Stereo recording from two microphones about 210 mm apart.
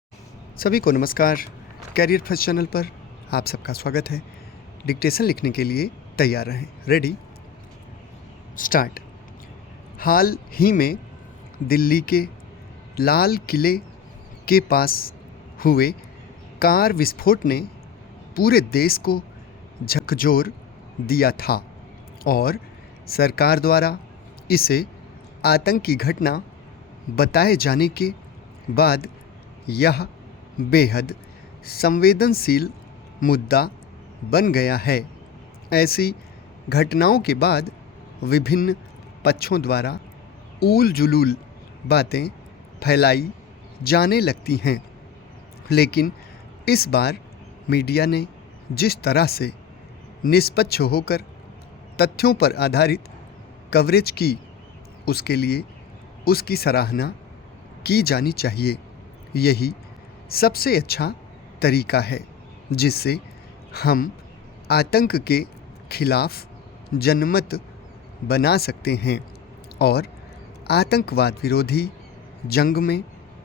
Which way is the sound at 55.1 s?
50° left (ahead or behind).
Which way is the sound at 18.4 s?
45° left (ahead or behind).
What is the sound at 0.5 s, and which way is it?
Speech, 45° left (ahead or behind).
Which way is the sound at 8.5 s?
40° left (ahead or behind).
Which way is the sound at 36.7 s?
50° left (ahead or behind).